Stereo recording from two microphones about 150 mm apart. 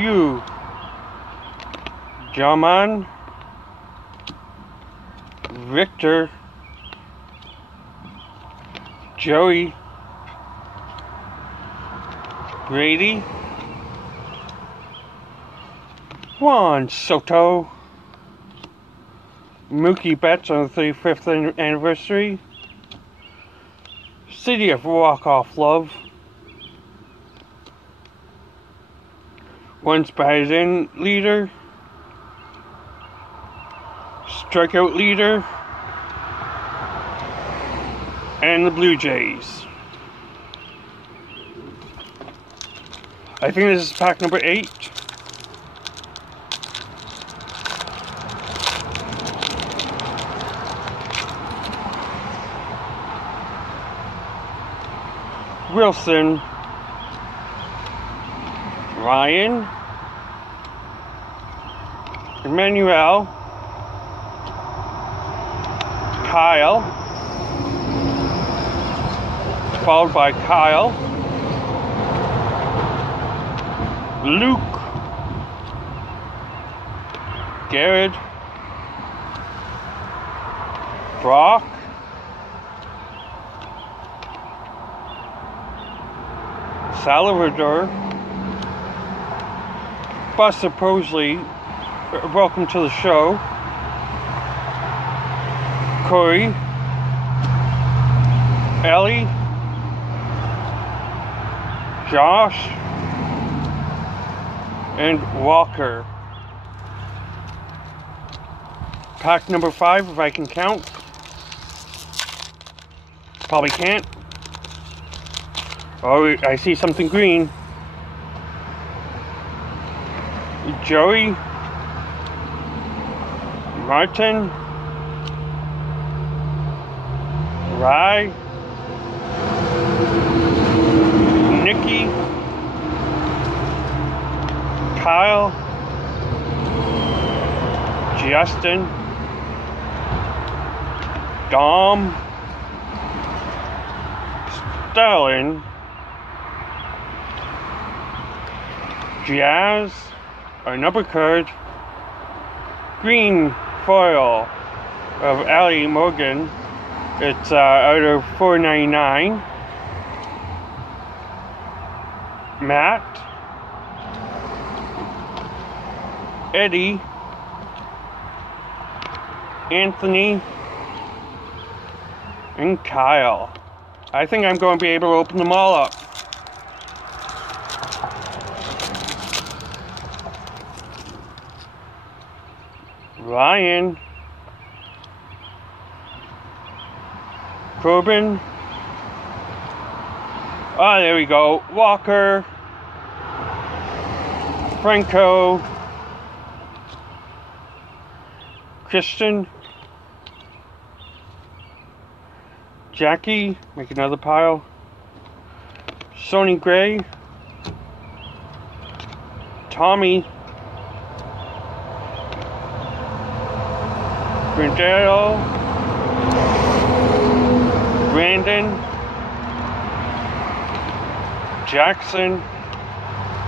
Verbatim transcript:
You, German, Victor, Joey, Grady, Juan Soto, Mookie Betts on the thirty-fifth anniversary, City of Walk-Off Love, Once batted in leader, strikeout leader, and the Blue Jays. I think this is pack number eight. Wilson, Ryan, Emmanuel, Kyle, followed by Kyle, Luke, Garrett, Brock, Salvador, Buster Posey, welcome to the show, Corey, Ellie, Josh, and Walker. Pack number five, if I can count. Probably can't. Oh, I see something green. Joey, Martin, Rye, Nikki, Kyle, Justin, Dom, Stalin, Jazz, our number card, green foil of Ali Morgan. It's uh, out of four ninety-nine. Matt, Eddie, Anthony, and Kyle. I think I'm going to be able to open them all up. Ryan, Corbin, ah, there we go, Walker, Franco, Christian, Jackie, make another pile, Sonny Gray, Tommy, Grandale, Brandon, Jackson,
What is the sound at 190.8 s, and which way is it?
Speech, 5° left (ahead or behind).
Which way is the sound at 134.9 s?
5° left (ahead or behind).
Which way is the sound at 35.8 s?
35° left (ahead or behind).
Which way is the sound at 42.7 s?
10° left (ahead or behind).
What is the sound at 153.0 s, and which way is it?
Speech, 5° left (ahead or behind).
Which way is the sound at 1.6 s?
5° left (ahead or behind).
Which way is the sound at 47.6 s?
5° left (ahead or behind).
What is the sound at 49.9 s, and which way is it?
Fire, 5° left (ahead or behind).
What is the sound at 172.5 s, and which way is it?
Speech, 5° left (ahead or behind).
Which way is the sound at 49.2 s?
5° left (ahead or behind).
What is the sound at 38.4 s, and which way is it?
Speech, 5° left (ahead or behind).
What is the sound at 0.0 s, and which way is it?
Speech, 5° left (ahead or behind).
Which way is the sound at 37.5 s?
80° left.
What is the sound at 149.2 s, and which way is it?
Speech, 5° left (ahead or behind).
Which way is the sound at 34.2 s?
5° left (ahead or behind).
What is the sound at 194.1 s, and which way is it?
Vehicle, 80° left.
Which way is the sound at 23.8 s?
5° left (ahead or behind).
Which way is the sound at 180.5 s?
55° left (ahead or behind).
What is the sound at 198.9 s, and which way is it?
Speech, 5° left (ahead or behind).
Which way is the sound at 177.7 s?
10° left (ahead or behind).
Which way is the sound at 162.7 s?
5° left (ahead or behind).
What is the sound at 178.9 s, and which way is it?
Vehicle, 5° left (ahead or behind).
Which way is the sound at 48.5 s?
5° left (ahead or behind).